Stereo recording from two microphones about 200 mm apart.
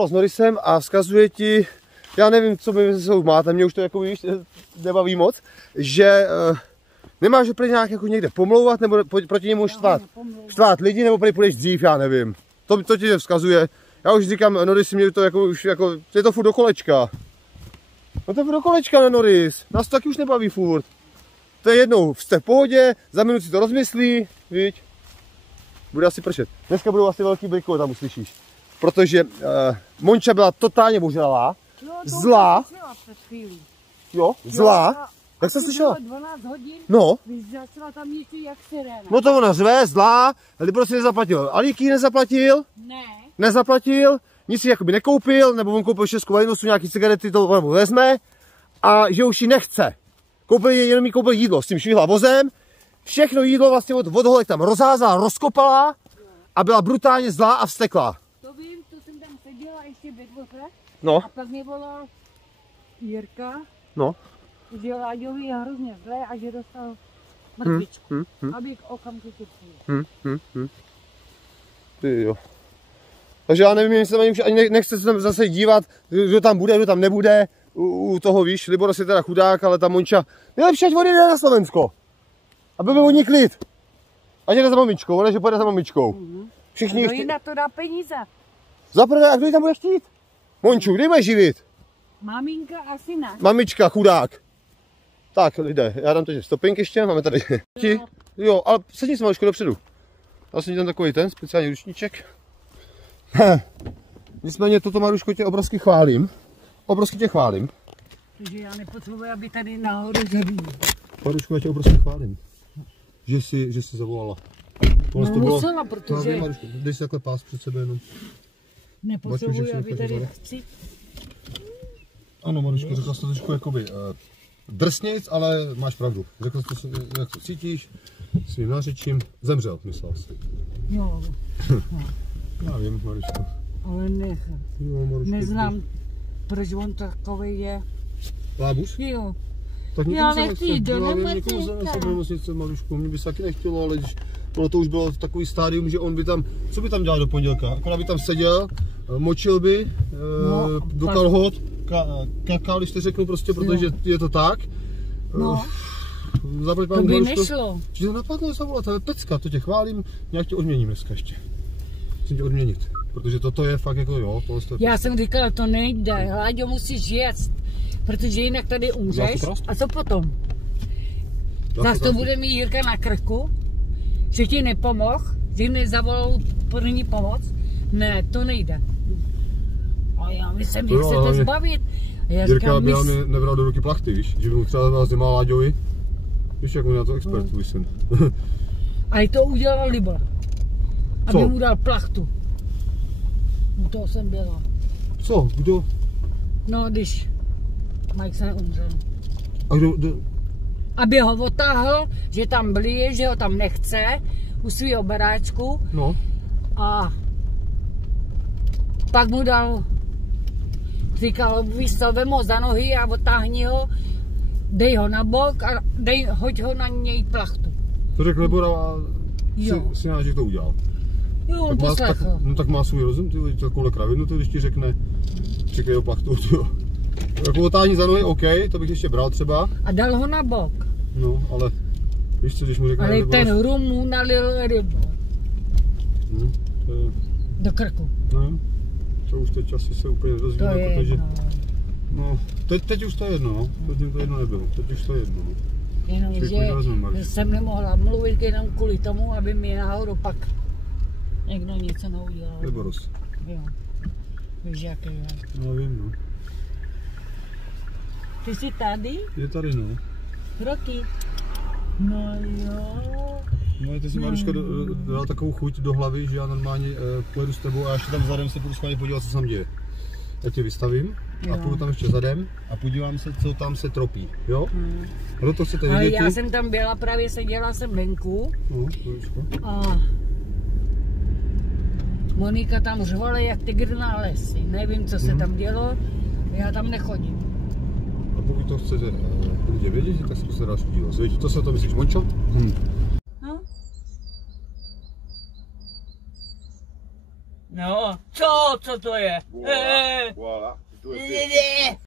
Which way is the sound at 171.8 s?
20° left (ahead or behind).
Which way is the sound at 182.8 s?
30° right (ahead or behind).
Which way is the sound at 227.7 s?
30° right (ahead or behind).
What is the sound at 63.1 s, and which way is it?
Speech, 15° right (ahead or behind).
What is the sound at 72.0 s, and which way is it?
A man's voice, 5° left (ahead or behind).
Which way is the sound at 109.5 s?
55° left (ahead or behind).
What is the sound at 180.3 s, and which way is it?
Speech, 15° left (ahead or behind).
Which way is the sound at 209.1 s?
15° left (ahead or behind).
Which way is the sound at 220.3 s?
30° right (ahead or behind).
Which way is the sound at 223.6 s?
30° right (ahead or behind).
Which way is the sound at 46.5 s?
10° left (ahead or behind).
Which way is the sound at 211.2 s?
15° left (ahead or behind).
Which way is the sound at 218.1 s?
30° right (ahead or behind).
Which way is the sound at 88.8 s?
15° right (ahead or behind).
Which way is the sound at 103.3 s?
15° right (ahead or behind).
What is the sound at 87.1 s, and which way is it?
Speech, 10° left (ahead or behind).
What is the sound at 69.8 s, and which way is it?
Duck, 10° right (ahead or behind).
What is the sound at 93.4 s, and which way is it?
Speech, centre (ahead or behind).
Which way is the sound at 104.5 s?
10° right (ahead or behind).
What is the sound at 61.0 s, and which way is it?
Speech, centre (ahead or behind).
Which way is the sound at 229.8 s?
15° left (ahead or behind).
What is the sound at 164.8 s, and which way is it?
Speech, 20° left (ahead or behind).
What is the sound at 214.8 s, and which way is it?
Speech, 15° left (ahead or behind).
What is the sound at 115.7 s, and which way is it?
Speech, 20° left (ahead or behind).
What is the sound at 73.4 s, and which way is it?
A man's voice, centre (ahead or behind).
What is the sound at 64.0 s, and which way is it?
Speech, centre (ahead or behind).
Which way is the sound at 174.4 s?
15° left (ahead or behind).